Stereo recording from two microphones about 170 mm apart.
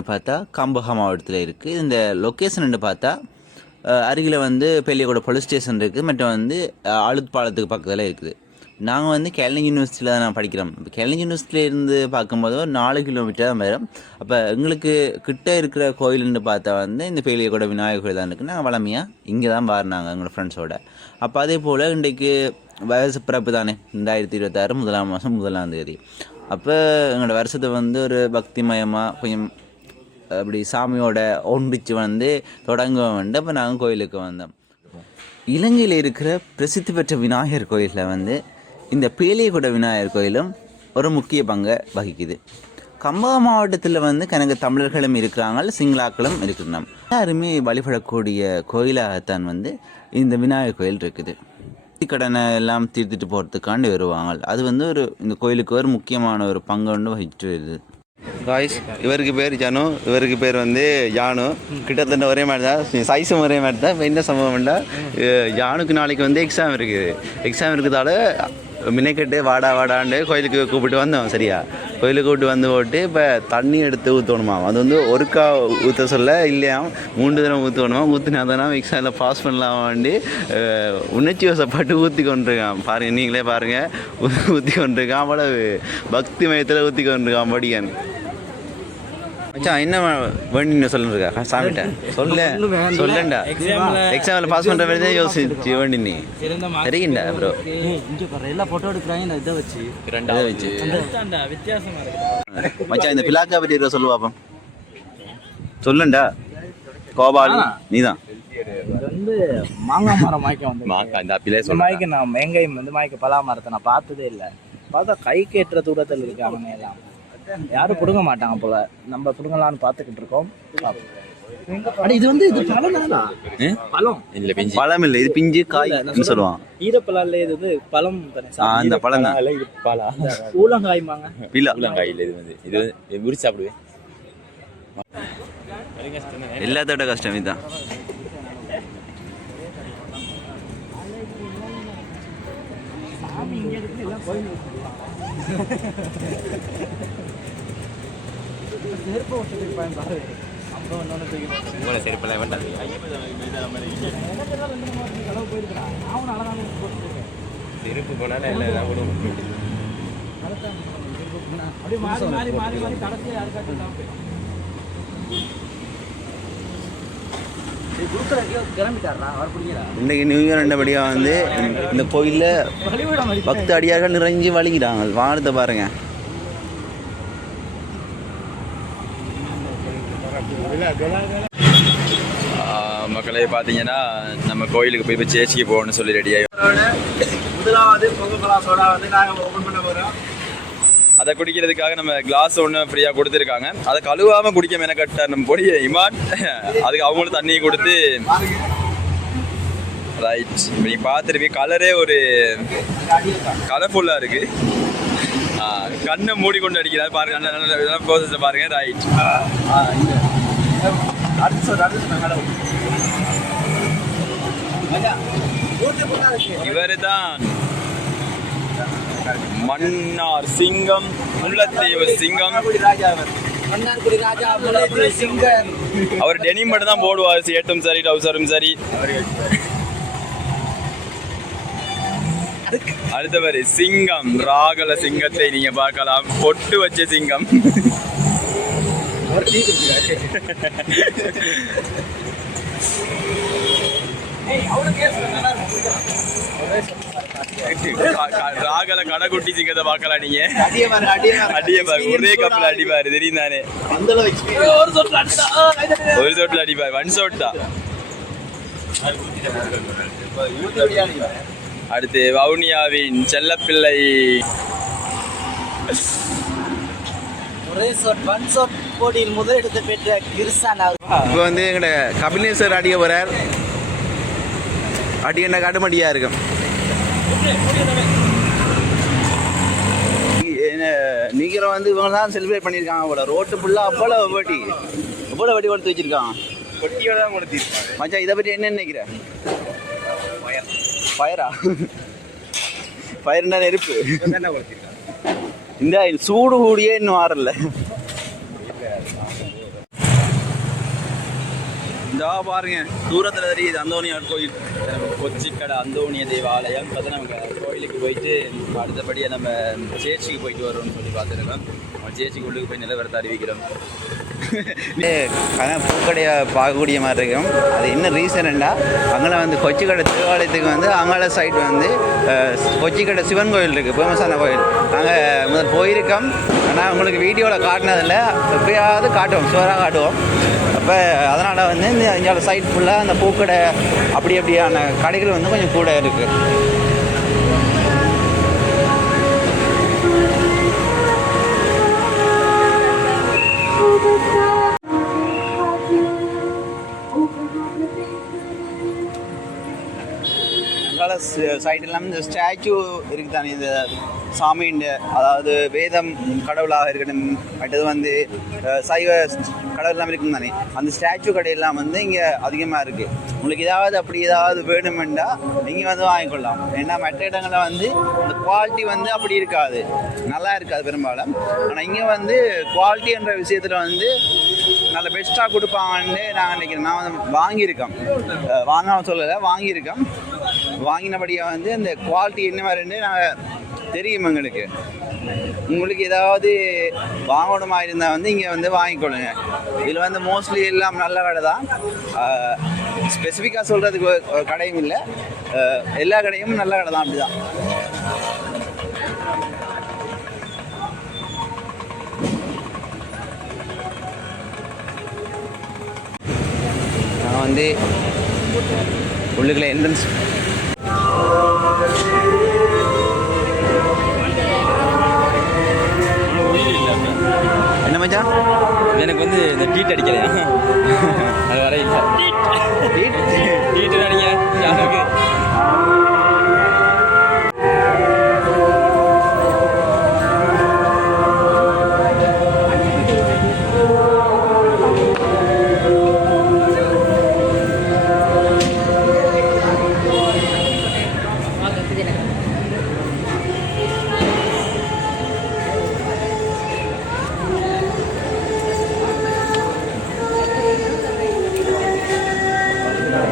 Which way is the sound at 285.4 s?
35° right (ahead or behind).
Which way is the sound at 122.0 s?
65° right (ahead or behind).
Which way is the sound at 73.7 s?
25° right (ahead or behind).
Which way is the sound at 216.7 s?
5° right (ahead or behind).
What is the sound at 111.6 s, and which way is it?
A man's voice, 55° right (ahead or behind).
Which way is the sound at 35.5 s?
20° left (ahead or behind).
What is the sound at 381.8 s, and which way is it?
Speech, 5° left (ahead or behind).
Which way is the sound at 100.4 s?
20° left (ahead or behind).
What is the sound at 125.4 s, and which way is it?
Speech, centre (ahead or behind).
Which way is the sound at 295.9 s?
5° right (ahead or behind).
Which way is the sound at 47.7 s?
20° left (ahead or behind).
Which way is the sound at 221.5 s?
15° right (ahead or behind).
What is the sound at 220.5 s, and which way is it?
Speech, 30° right (ahead or behind).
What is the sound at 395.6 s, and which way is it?
Speech, centre (ahead or behind).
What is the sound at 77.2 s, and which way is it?
Speech, centre (ahead or behind).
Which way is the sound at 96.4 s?
40° left (ahead or behind).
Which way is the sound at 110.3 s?
30° right (ahead or behind).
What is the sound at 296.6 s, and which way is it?
Speech, 20° right (ahead or behind).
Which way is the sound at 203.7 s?
Centre (ahead or behind).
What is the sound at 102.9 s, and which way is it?
Speech, 25° left (ahead or behind).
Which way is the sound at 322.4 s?
5° right (ahead or behind).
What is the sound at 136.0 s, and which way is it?
A man's voice, 40° left (ahead or behind).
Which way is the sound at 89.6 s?
5° right (ahead or behind).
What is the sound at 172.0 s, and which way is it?
Speech, 40° right (ahead or behind).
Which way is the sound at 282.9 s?
20° left (ahead or behind).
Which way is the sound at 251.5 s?
15° right (ahead or behind).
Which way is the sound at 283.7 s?
10° left (ahead or behind).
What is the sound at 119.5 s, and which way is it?
Speech, 65° right (ahead or behind).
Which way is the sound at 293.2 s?
15° right (ahead or behind).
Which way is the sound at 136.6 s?
5° right (ahead or behind).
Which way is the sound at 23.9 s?
25° left (ahead or behind).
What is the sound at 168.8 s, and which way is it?
Speech, 30° right (ahead or behind).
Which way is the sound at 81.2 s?
10° left (ahead or behind).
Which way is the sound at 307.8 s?
35° right (ahead or behind).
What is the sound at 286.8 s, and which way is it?
Speech, 55° right (ahead or behind).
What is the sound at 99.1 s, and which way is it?
Speech, 30° right (ahead or behind).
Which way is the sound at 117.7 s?
60° right (ahead or behind).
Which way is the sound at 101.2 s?
75° right (ahead or behind).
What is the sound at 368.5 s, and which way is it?
Speech, 5° left (ahead or behind).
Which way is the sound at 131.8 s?
60° right (ahead or behind).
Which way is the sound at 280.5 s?
10° right (ahead or behind).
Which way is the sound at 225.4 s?
65° right (ahead or behind).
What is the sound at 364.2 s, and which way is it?
A man's voice, 20° right (ahead or behind).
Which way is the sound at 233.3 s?
10° right (ahead or behind).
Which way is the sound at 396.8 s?
20° left (ahead or behind).